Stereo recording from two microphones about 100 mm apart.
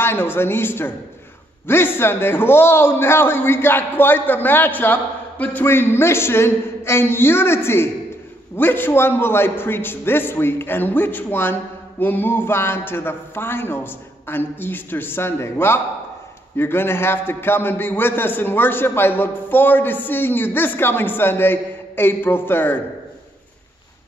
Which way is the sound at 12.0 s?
20° left (ahead or behind).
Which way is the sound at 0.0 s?
25° left (ahead or behind).